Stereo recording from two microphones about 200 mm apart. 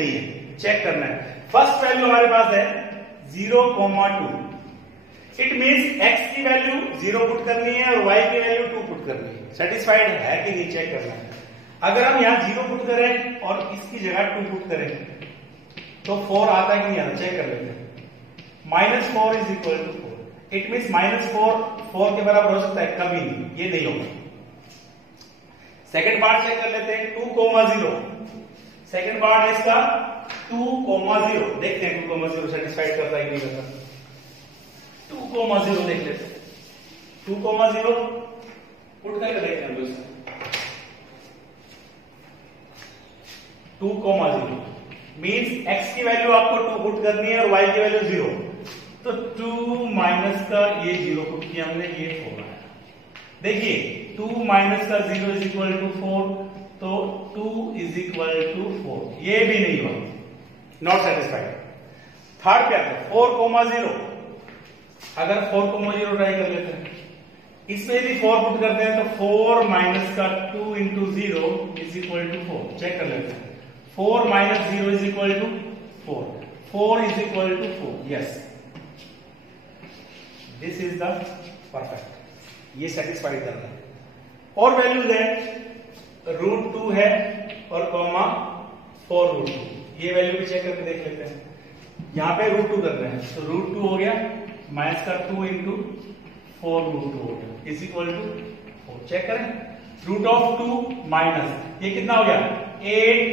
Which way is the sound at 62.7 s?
Centre (ahead or behind).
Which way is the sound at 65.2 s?
10° right (ahead or behind).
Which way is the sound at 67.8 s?
15° right (ahead or behind).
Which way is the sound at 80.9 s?
Centre (ahead or behind).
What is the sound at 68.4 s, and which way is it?
A man's voice, centre (ahead or behind).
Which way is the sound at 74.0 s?
Centre (ahead or behind).